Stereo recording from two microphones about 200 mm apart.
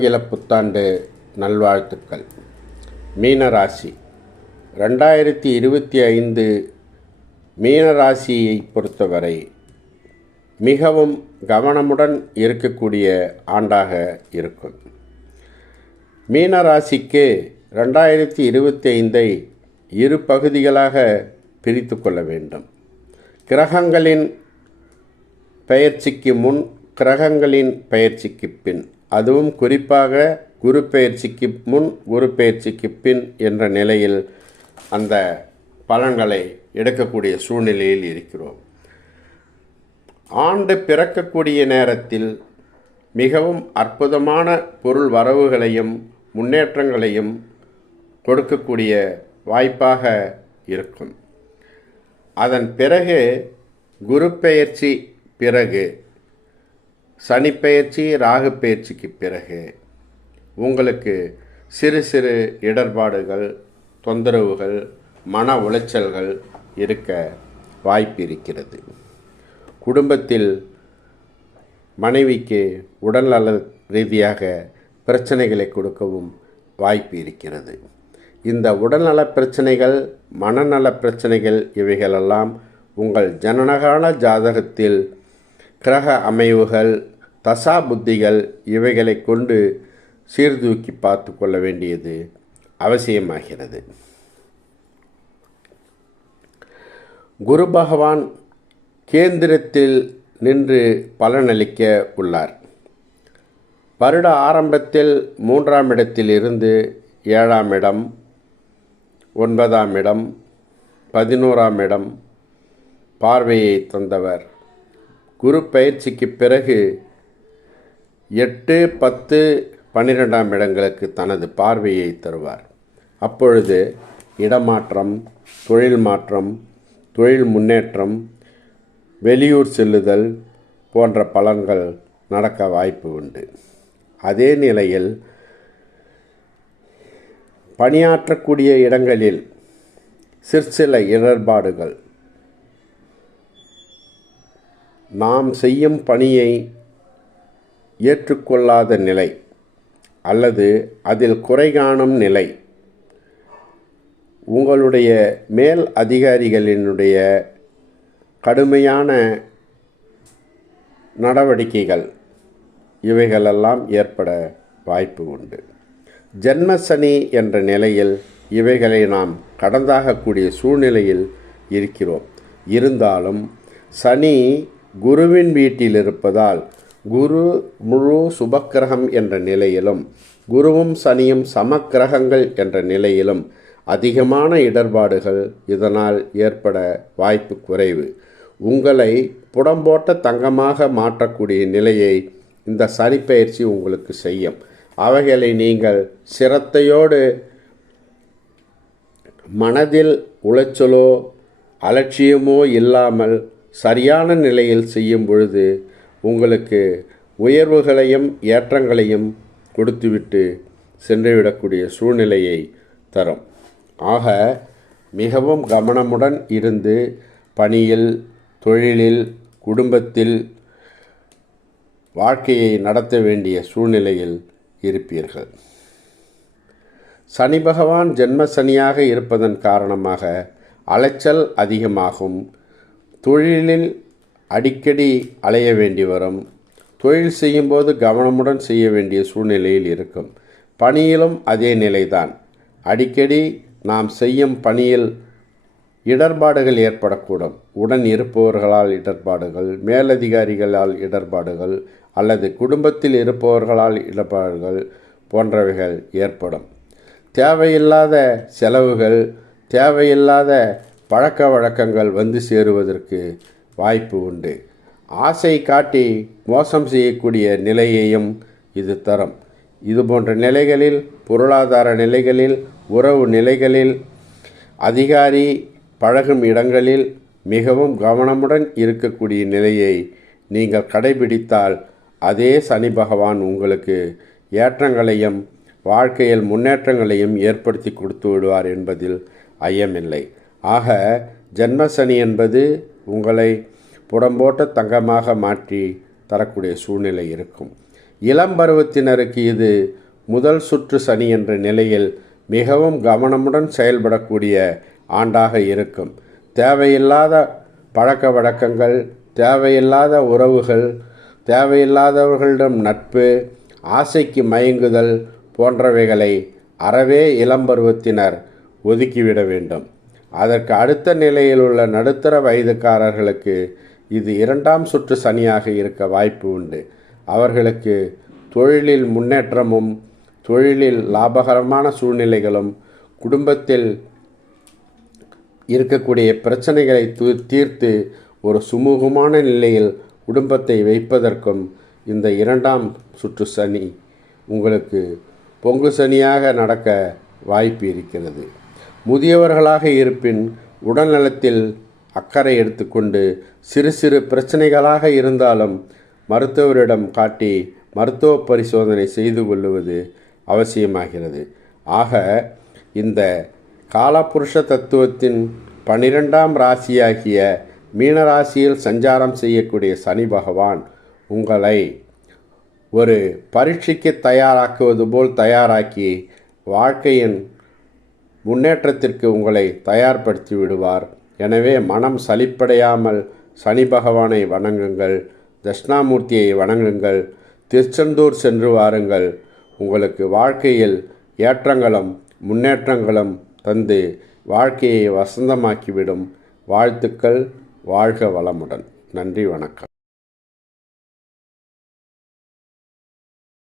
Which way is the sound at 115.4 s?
10° right (ahead or behind).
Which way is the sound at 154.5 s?
15° right (ahead or behind).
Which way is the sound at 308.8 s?
15° right (ahead or behind).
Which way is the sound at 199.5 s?
10° right (ahead or behind).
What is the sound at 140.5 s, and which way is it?
A man's voice, 10° right (ahead or behind).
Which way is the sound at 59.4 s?
10° left (ahead or behind).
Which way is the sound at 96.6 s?
10° right (ahead or behind).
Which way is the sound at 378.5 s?
15° right (ahead or behind).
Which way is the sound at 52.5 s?
5° right (ahead or behind).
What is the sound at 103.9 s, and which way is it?
Speech, 10° right (ahead or behind).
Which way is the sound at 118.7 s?
10° right (ahead or behind).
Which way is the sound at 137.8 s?
15° right (ahead or behind).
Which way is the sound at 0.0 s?
20° right (ahead or behind).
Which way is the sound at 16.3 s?
15° right (ahead or behind).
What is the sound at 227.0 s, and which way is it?
A man's voice, 15° right (ahead or behind).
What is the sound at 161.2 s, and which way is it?
Speech, 10° right (ahead or behind).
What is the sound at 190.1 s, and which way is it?
A man's voice, 10° right (ahead or behind).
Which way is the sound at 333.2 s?
20° right (ahead or behind).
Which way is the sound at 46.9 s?
55° left (ahead or behind).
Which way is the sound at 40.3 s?
5° right (ahead or behind).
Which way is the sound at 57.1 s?
10° right (ahead or behind).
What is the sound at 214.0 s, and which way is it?
A man's voice, 10° right (ahead or behind).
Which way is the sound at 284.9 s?
15° right (ahead or behind).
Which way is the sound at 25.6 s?
15° right (ahead or behind).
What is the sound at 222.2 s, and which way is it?
A man's voice, 15° right (ahead or behind).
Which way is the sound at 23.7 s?
15° right (ahead or behind).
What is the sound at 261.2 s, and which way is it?
A man's voice, 15° right (ahead or behind).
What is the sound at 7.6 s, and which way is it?
Speech, 15° right (ahead or behind).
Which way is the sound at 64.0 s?
55° left (ahead or behind).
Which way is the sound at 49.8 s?
10° right (ahead or behind).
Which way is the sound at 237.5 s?
15° right (ahead or behind).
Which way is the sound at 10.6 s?
15° right (ahead or behind).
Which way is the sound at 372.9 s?
15° right (ahead or behind).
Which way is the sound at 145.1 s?
10° right (ahead or behind).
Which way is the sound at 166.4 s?
10° right (ahead or behind).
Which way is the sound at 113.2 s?
10° right (ahead or behind).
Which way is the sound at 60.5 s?
5° right (ahead or behind).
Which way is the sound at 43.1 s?
10° right (ahead or behind).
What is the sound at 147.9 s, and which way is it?
Speech, 10° right (ahead or behind).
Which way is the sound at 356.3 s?
15° right (ahead or behind).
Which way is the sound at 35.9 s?
5° right (ahead or behind).